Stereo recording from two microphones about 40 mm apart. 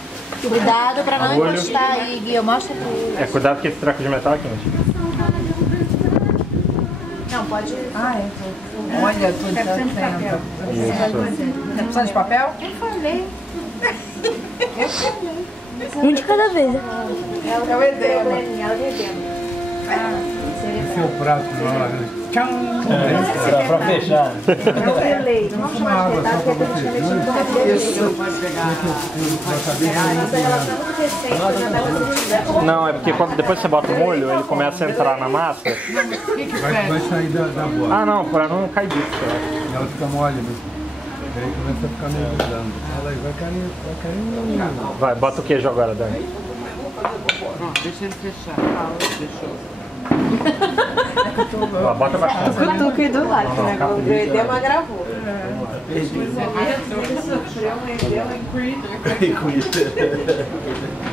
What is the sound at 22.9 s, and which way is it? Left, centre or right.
Speech, left.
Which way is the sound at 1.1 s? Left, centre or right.
Left.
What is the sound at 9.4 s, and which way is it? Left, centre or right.
A woman's voice, left.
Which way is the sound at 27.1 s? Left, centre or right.
Left.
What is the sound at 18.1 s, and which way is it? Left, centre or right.
A woman's voice, left.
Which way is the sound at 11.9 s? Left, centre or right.
Left.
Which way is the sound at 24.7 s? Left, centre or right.
Left.